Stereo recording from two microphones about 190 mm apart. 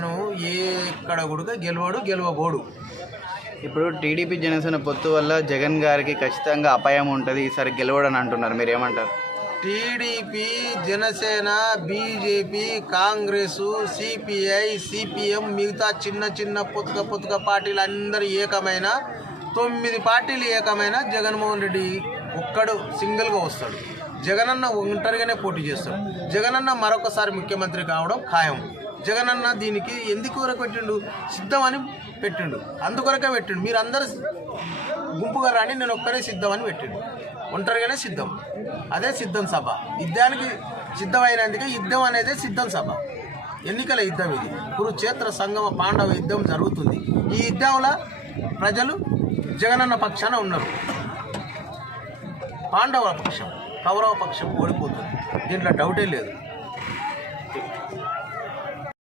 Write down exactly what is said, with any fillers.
ఏ ఎక్కడ కూడా గెలవడు గెలవబోడు. ఇప్పుడు టీడీపీ జనసేన పొత్తు వల్ల జగన్ గారికి ఖచ్చితంగా అపాయం ఉంటుంది, ఈసారి గెలవడని అంటున్నారు, మీరు ఏమంటారు? TDP, Janasena, BJP, Congress, CPI, CPM, మిగతా చిన్న చిన్న పొత్తుక పొత్తుక పార్టీలు అందరూ ఏకమైన తొమ్మిది పార్టీలు ఏకమైన జగన్మోహన్ రెడ్డి ఒక్కడు సింగిల్గా వస్తాడు. జగనన్న ఒంటరిగానే పోటీ చేస్తాడు. జగనన్న మరొకసారి ముఖ్యమంత్రి కావడం ఖాయం. జగనన్న దీనికి ఎందుకు వరకు పెట్టిండు? సిద్ధమని పెట్టిండు, అందుకొరకే పెట్టిండు. మీరు అందరూ గుంపుగా రాని, నేను ఒక్కరే సిద్ధమని పెట్టిండు. ఒంటరిగానే సిద్ధం, అదే సిద్ధం సభ. యుద్ధానికి సిద్ధమైనందుకే యుద్ధం అనేది సిద్ధం సభ. ఎన్నికల యుద్ధం ఇది. కురుక్షేత్ర సంగమ పాండవ యుద్ధం జరుగుతుంది. ఈ యుద్ధంలో ప్రజలు జగనన్న పక్షాన ఉన్నారు. పాండవ పక్షం, కౌరవ పక్షం ఓడిపోతుంది, దీంట్లో డౌటే లేదు.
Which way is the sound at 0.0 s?
10° right (ahead or behind).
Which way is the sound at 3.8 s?
Centre (ahead or behind).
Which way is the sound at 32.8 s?
5° right (ahead or behind).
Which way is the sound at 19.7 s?
5° right (ahead or behind).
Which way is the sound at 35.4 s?
10° right (ahead or behind).